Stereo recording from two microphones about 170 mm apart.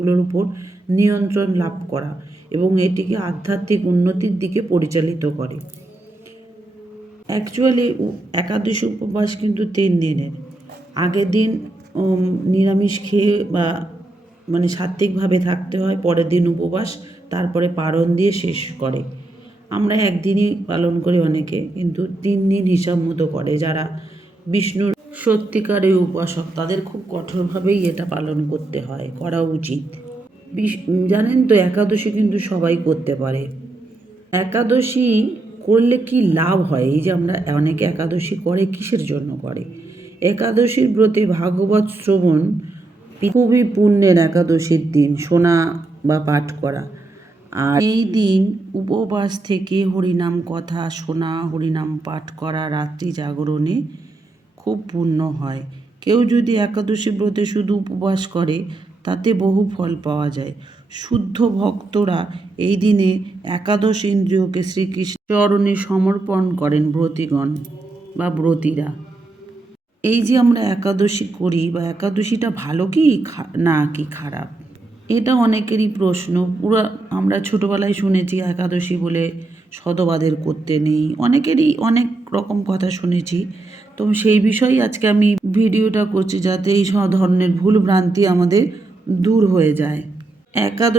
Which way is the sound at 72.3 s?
15° right (ahead or behind).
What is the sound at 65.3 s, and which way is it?
Speech, 10° right (ahead or behind).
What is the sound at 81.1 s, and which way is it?
Speech, 20° right (ahead or behind).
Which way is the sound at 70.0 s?
15° right (ahead or behind).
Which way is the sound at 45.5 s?
20° right (ahead or behind).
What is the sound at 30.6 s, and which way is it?
Speech, 10° right (ahead or behind).